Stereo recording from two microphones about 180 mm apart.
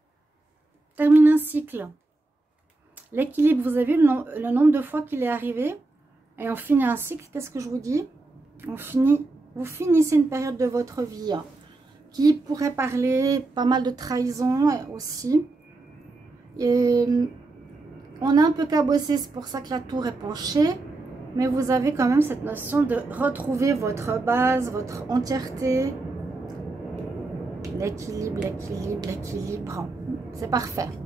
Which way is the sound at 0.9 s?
10° right (ahead or behind).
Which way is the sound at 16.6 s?
20° right (ahead or behind).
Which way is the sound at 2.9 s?
10° right (ahead or behind).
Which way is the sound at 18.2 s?
20° right (ahead or behind).